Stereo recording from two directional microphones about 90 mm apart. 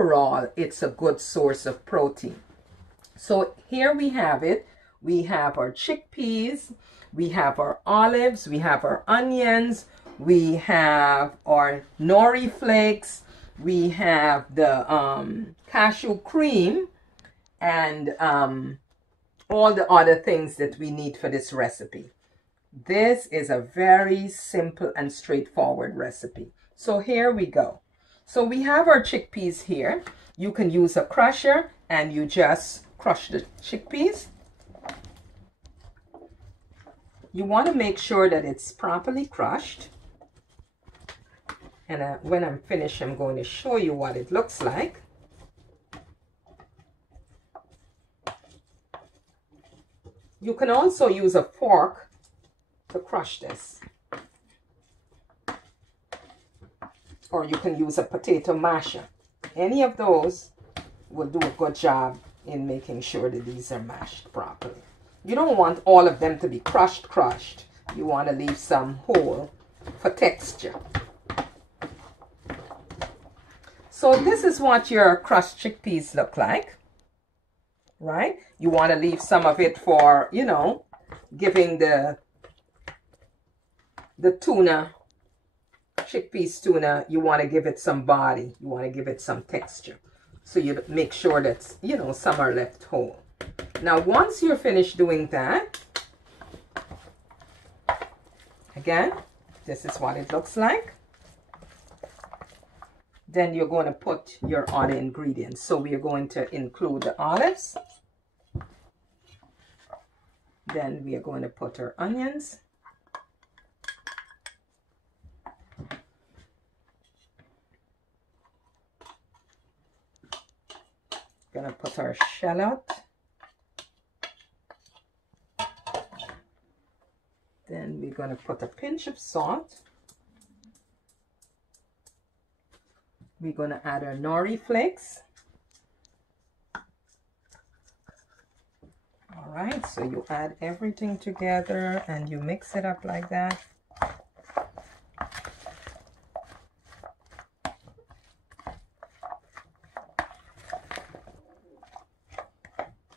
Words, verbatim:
overall, it's a good source of protein. So here we have it. We have our chickpeas, we have our olives, we have our onions, we have our nori flakes, we have the um, cashew cream, and um, all the other things that we need for this recipe. This is a very simple and straightforward recipe. So here we go. So we have our chickpeas here. You can use a crusher and you just crush the chickpeas. You want to make sure that it's properly crushed. And uh, when I'm finished, I'm going to show you what it looks like. You can also use a fork to crush this. Or you can use a potato masher. Any of those will do a good job in making sure that these are mashed properly. You don't want all of them to be crushed, crushed. You want to leave some whole for texture. So this is what your crushed chickpeas look like, right? You want to leave some of it for, you know, giving the, the tuna, chickpeas tuna, you want to give it some body. You want to give it some texture. So you make sure that, you know, some are left whole. Now, once you're finished doing that, again, this is what it looks like. Then you're going to put your other ingredients. So we are going to include the olives. Then we are going to put our onions. Going to put our shallot. Then we're going to put a pinch of salt. We're going to add our nori flakes. All right, so you add everything together and you mix it up like that.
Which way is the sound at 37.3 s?
10° right (ahead or behind).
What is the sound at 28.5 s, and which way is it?
Speech, 5° right (ahead or behind).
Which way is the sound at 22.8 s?
Centre (ahead or behind).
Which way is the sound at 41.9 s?
10° right (ahead or behind).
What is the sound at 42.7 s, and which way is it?
Speech, 25° right (ahead or behind).